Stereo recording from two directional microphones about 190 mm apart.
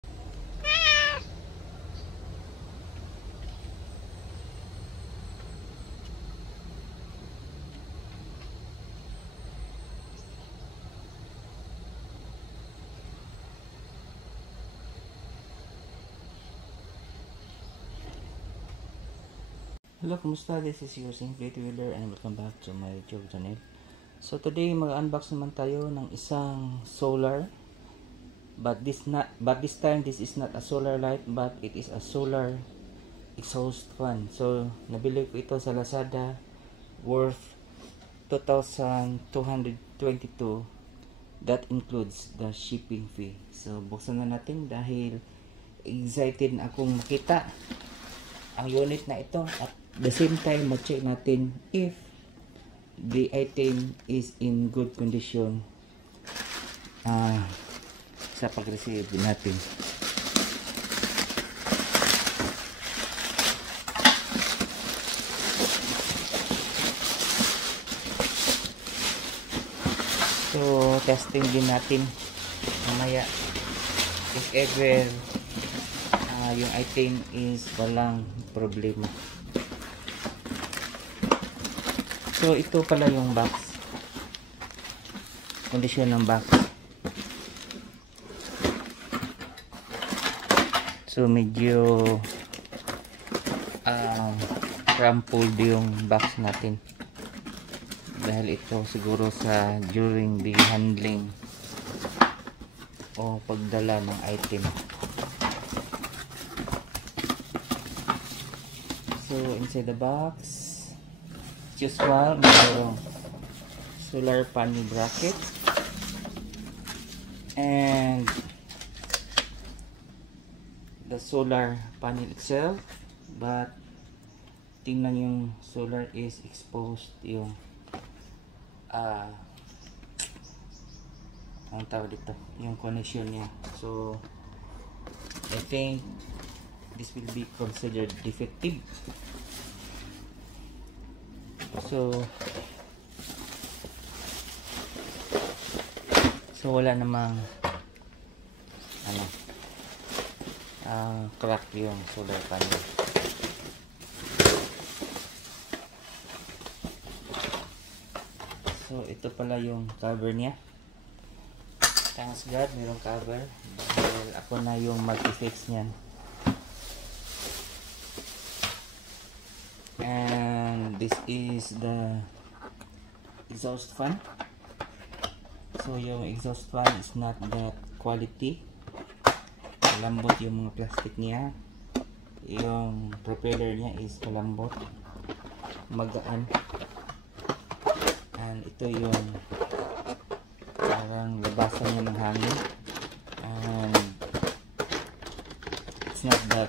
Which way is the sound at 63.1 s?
5° right (ahead or behind).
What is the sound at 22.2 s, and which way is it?
Speech, 30° right (ahead or behind).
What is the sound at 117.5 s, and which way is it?
Speech, 45° right (ahead or behind).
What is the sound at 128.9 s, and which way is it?
Speech, 40° right (ahead or behind).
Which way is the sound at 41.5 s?
30° right (ahead or behind).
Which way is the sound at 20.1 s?
35° right (ahead or behind).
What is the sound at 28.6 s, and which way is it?
Speech, 35° right (ahead or behind).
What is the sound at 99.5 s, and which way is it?
Speech, 50° right (ahead or behind).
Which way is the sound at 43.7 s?
35° right (ahead or behind).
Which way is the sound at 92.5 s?
10° right (ahead or behind).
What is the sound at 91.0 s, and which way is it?
Speech, 45° right (ahead or behind).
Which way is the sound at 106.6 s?
30° right (ahead or behind).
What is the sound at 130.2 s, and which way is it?
Rodents, 40° right (ahead or behind).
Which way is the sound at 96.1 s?
50° right (ahead or behind).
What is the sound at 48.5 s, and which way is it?
Speech, 40° right (ahead or behind).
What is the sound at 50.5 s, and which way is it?
Speech, 30° right (ahead or behind).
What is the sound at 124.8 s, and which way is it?
Speech, 40° right (ahead or behind).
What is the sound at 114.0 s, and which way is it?
Speech, 45° right (ahead or behind).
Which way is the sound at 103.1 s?
45° right (ahead or behind).